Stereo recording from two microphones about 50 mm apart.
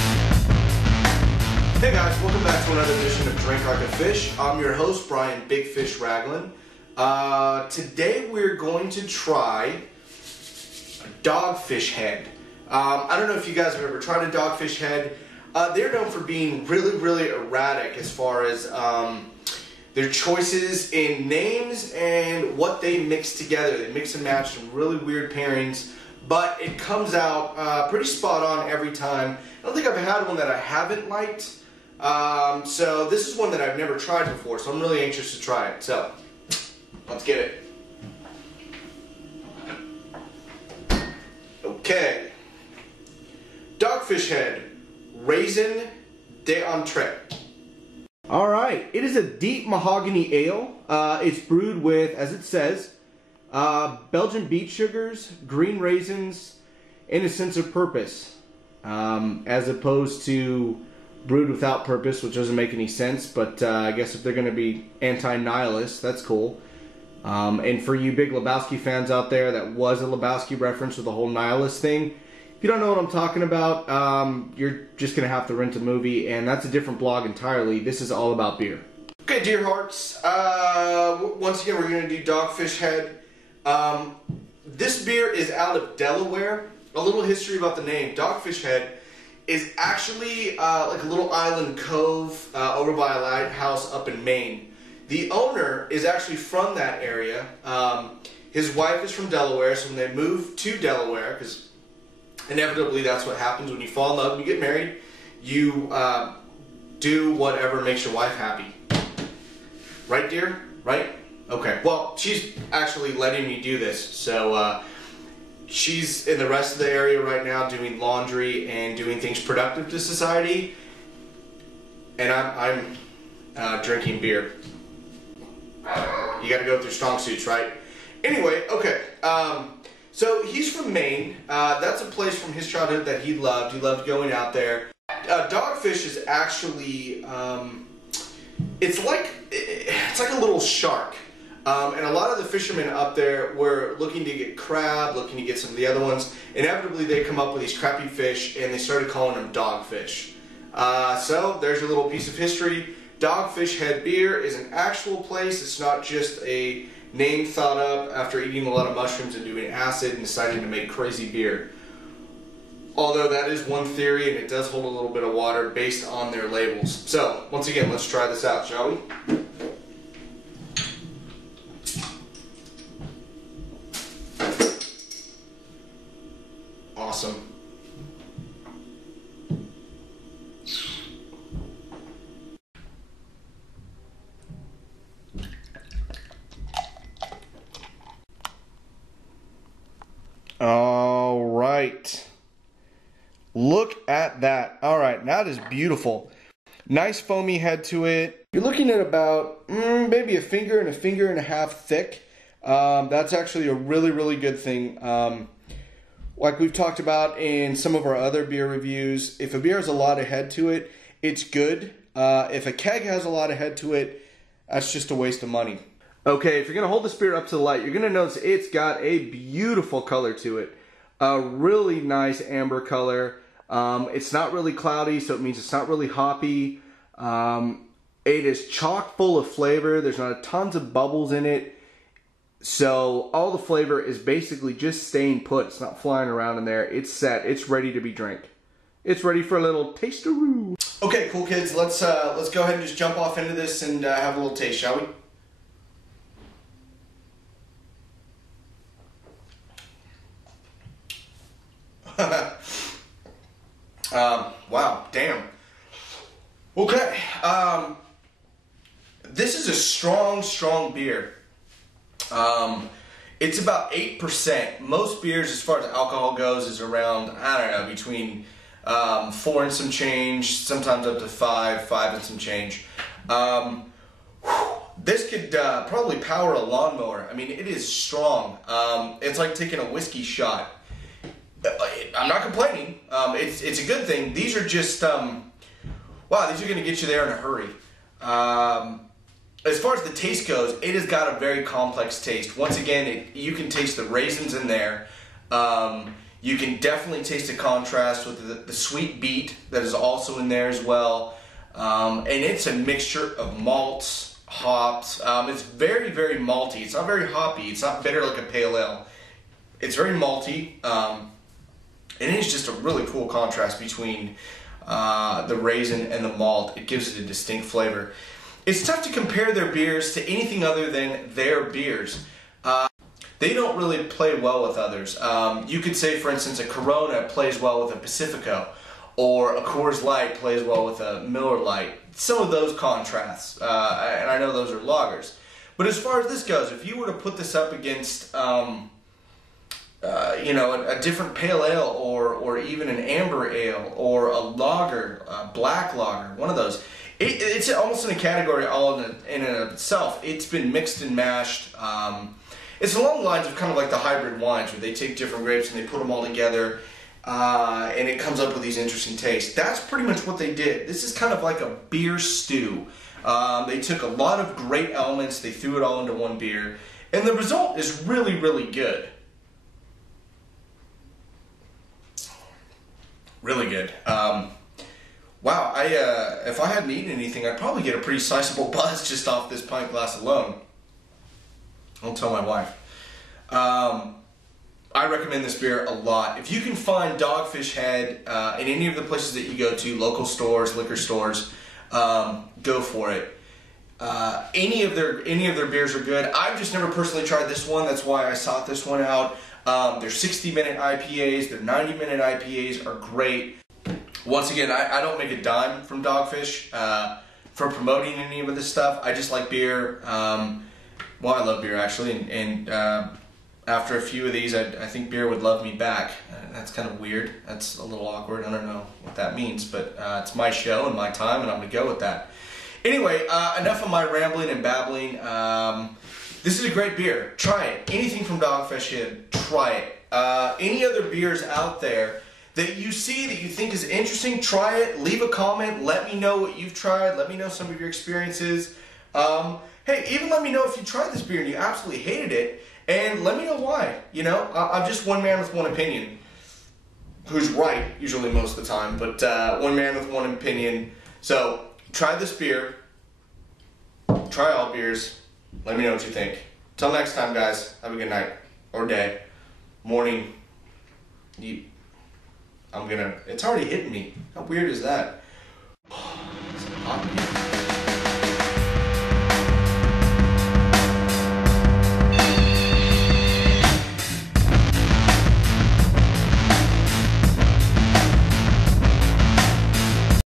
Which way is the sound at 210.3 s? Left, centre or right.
Left.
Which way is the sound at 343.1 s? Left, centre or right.
Centre.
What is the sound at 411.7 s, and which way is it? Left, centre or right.
Speech, centre.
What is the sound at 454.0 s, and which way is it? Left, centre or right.
A man's voice, centre.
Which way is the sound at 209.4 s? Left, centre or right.
Centre.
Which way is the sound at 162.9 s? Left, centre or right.
Centre.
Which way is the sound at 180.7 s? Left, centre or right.
Centre.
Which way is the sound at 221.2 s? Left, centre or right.
Left.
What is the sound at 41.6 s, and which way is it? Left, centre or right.
Throat clearing, centre.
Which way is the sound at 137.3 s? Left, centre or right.
Centre.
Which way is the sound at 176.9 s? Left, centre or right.
Centre.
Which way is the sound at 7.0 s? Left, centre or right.
Centre.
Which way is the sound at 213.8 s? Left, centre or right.
Centre.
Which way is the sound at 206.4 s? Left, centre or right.
Left.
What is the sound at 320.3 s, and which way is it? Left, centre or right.
Speech, centre.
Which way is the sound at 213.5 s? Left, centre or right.
Centre.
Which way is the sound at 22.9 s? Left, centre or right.
Centre.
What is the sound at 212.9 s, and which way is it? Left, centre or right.
Speech, centre.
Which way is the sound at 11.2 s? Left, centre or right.
Centre.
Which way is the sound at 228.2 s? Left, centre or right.
Left.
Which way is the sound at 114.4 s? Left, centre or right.
Centre.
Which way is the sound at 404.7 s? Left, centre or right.
Centre.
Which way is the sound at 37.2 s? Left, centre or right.
Centre.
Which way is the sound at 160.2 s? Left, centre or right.
Centre.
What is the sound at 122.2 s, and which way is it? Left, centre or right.
Speech, centre.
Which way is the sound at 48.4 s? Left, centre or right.
Centre.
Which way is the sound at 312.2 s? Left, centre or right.
Centre.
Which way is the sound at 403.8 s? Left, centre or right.
Centre.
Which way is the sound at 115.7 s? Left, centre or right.
Centre.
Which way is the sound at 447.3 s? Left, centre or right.
Centre.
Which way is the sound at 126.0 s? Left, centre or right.
Centre.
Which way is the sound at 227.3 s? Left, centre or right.
Centre.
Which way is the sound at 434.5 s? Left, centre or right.
Centre.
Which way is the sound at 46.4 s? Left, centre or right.
Centre.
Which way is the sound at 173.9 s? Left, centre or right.
Centre.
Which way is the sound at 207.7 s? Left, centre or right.
Centre.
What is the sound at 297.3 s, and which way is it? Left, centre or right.
Speech, centre.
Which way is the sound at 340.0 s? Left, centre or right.
Centre.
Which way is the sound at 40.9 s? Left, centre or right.
Centre.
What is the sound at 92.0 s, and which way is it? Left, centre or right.
A man's voice, centre.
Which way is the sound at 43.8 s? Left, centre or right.
Centre.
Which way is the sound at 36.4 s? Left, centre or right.
Centre.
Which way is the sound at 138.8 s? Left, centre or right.
Centre.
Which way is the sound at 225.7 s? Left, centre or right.
Centre.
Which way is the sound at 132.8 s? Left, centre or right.
Centre.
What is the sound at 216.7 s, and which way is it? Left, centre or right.
Speech, centre.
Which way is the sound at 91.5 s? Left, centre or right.
Centre.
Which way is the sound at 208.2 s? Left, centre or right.
Left.